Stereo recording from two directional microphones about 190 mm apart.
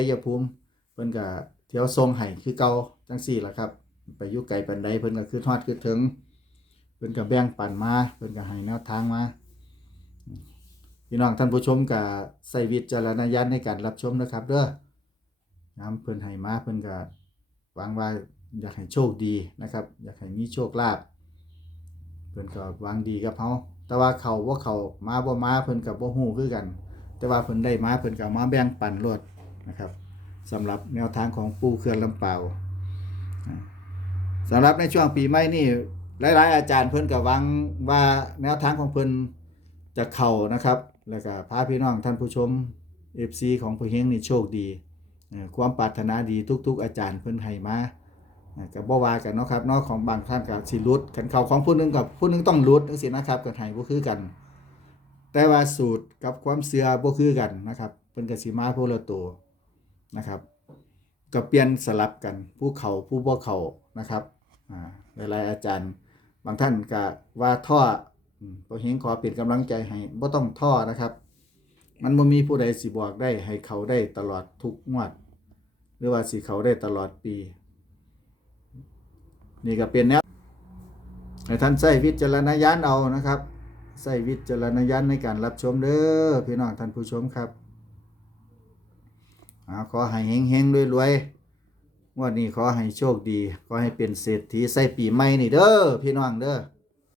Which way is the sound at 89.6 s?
20° left (ahead or behind).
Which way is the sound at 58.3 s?
35° left (ahead or behind).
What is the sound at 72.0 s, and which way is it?
Speech, 35° left (ahead or behind).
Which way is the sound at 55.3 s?
40° left (ahead or behind).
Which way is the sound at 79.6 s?
25° left (ahead or behind).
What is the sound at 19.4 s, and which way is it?
Speech, 25° left (ahead or behind).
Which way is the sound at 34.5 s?
45° left (ahead or behind).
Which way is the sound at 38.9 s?
35° left (ahead or behind).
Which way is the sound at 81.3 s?
20° left (ahead or behind).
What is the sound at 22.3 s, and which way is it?
Speech, 25° left (ahead or behind).